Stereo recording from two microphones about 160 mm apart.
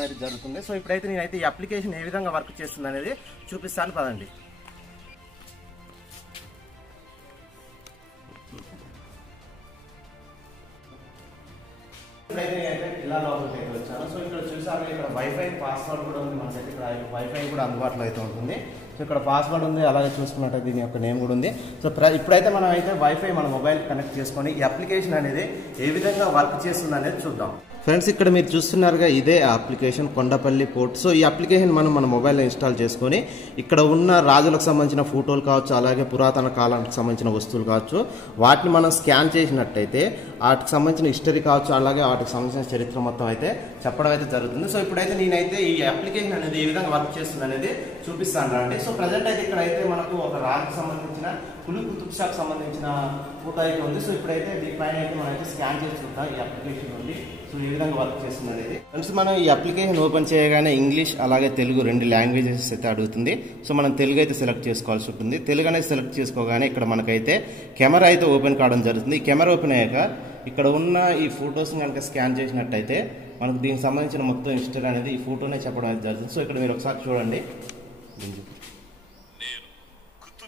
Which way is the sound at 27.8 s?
45° left (ahead or behind).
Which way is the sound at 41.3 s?
35° left (ahead or behind).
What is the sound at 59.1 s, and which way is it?
A man's voice, 35° right (ahead or behind).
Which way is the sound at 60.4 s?
50° right (ahead or behind).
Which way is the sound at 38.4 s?
20° left (ahead or behind).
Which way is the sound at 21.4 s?
35° left (ahead or behind).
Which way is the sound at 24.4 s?
15° left (ahead or behind).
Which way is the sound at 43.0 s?
20° left (ahead or behind).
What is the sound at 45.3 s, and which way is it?
A man's voice, centre (ahead or behind).